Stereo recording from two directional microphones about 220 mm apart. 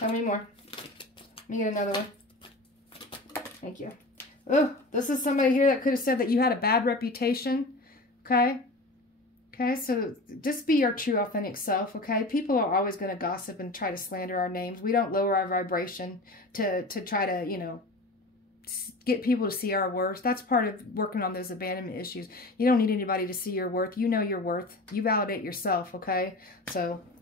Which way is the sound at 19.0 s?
45° left (ahead or behind).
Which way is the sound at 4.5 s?
35° left (ahead or behind).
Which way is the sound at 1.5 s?
35° left (ahead or behind).